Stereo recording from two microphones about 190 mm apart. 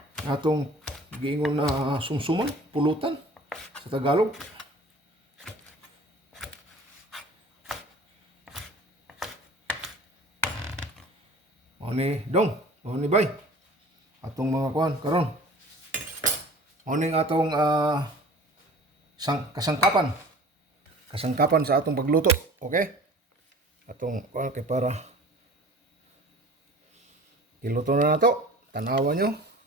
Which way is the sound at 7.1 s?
Centre (ahead or behind).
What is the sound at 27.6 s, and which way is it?
Speech, 50° right (ahead or behind).